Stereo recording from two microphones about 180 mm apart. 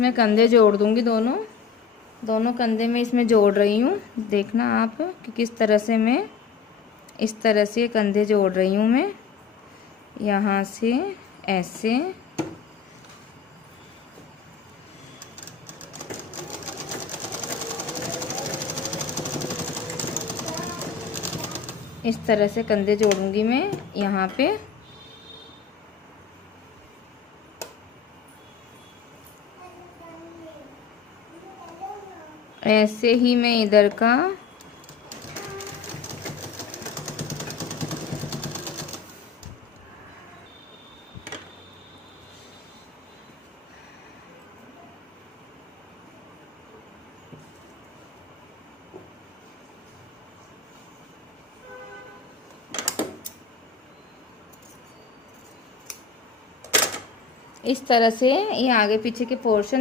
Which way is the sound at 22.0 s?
60° left (ahead or behind).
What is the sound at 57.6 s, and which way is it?
A woman's voice, 30° left (ahead or behind).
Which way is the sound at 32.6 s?
55° left (ahead or behind).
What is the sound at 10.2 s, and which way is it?
A woman's voice, 55° left (ahead or behind).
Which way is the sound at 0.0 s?
60° left (ahead or behind).